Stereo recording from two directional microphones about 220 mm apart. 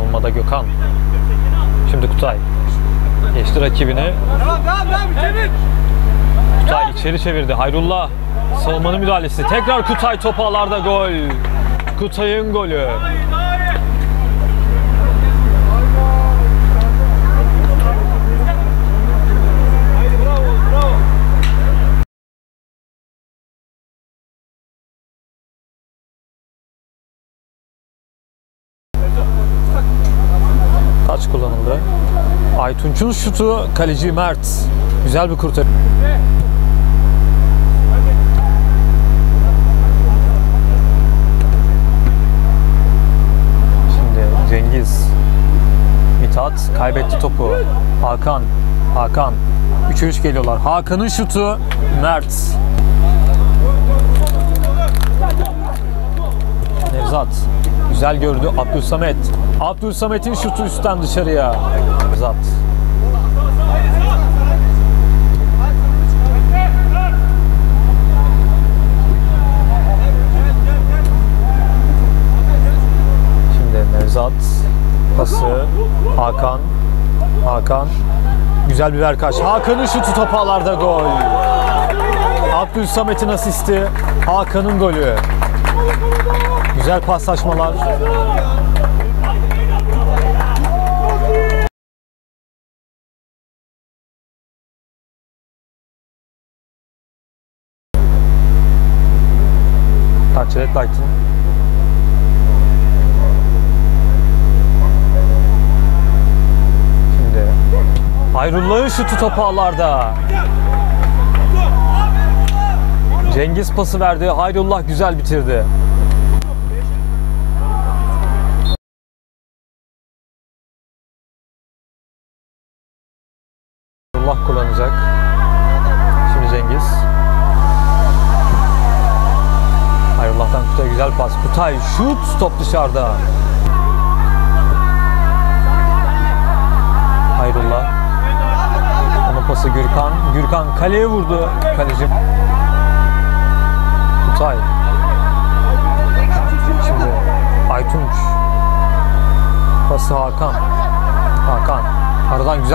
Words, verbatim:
Olmada Gökhan. Şimdi Kutay. Geçti rakibini. Kutay içeri çevirdi. Hayrullah. Savunmanın müdahalesi. Tekrar Kutay top ağlarda gol. Kutay'ın golü. Taç kullanıldı. Aytunç'un şutu, kaleci Mert. Güzel bir kurtarı. Şimdi Cengiz. Mithat kaybetti topu. Hakan. Hakan. üçe üç geliyorlar. Hakan'ın şutu, Mert. Nevzat. Güzel gördü. Abdülsamet. Abdülsamet'in şutu üstten dışarıya. Nevzat. Şimdi Nevzat. Pası. Hakan. Hakan. Güzel bir verkaç. Hakan'ın şutu top ağlarda gol. Abdülsamet'in asisti. Hakan'ın golü. Güzel paslaşmalar. Touch red light'ın. Şimdi Hayrullah'ın şutu top ağlarda. Cengiz pası verdi. Hayrullah güzel bitirdi. Hayrullah kullanacak. Şimdi Cengiz. Hayrullah'tan Kutay güzel pas. Kutay şut, top dışarıda. Hayrullah. Onun pası Gürkan. Gürkan kaleye vurdu. Kaleci. Kutay. Şimdi Aytunç. Pası Hakan. Hakan. Aradan güzel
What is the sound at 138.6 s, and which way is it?
Music, 20° left (ahead or behind).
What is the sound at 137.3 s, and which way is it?
Speech, 20° left (ahead or behind).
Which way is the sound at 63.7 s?
15° left (ahead or behind).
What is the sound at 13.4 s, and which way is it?
Vehicle, 15° left (ahead or behind).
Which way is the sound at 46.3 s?
20° left (ahead or behind).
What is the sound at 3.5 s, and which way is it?
A man's voice, 15° left (ahead or behind).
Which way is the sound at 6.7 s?
15° left (ahead or behind).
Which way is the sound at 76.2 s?
25° left (ahead or behind).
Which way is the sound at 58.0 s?
15° left (ahead or behind).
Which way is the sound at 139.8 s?
20° left (ahead or behind).